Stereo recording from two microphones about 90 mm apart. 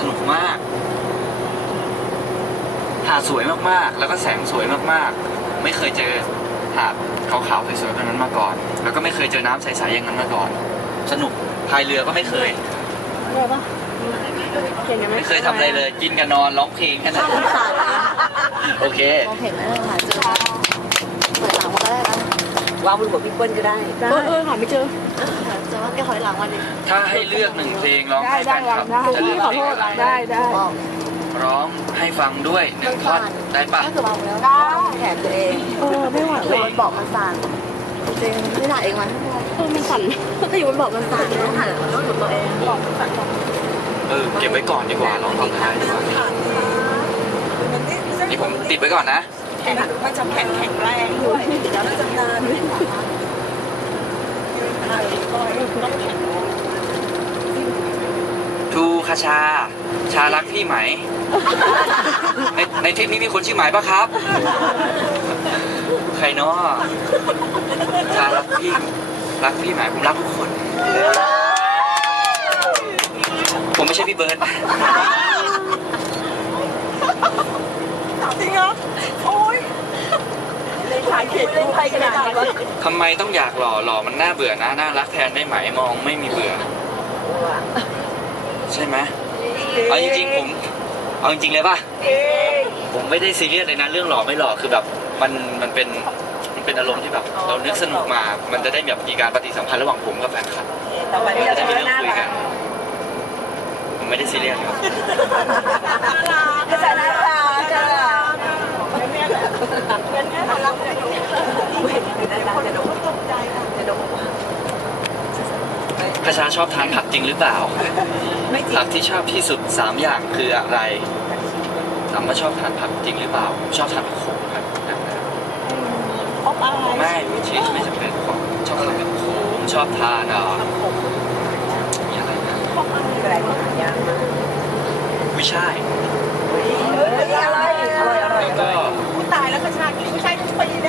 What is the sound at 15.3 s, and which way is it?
Speech, 10° right (ahead or behind).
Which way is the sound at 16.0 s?
20° right (ahead or behind).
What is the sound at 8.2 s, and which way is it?
Speech, 20° right (ahead or behind).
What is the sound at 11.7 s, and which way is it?
Speech, 10° right (ahead or behind).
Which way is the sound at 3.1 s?
15° right (ahead or behind).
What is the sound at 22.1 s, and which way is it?
Horse, 20° right (ahead or behind).